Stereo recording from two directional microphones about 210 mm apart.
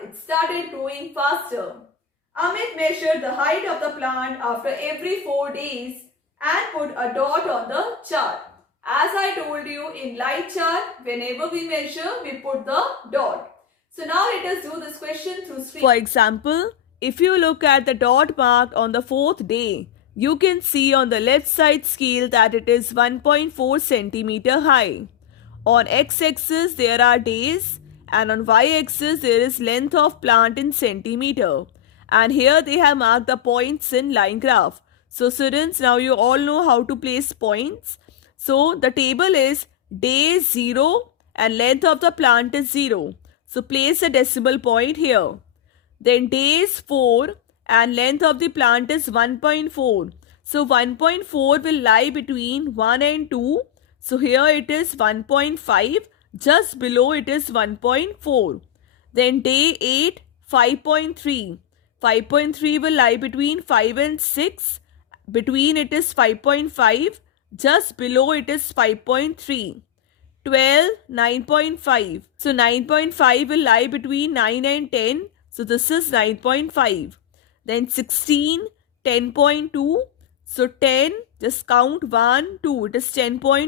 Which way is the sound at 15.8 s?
45° left (ahead or behind).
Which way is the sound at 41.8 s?
55° left (ahead or behind).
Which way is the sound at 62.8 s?
55° left (ahead or behind).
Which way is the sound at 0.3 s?
10° right (ahead or behind).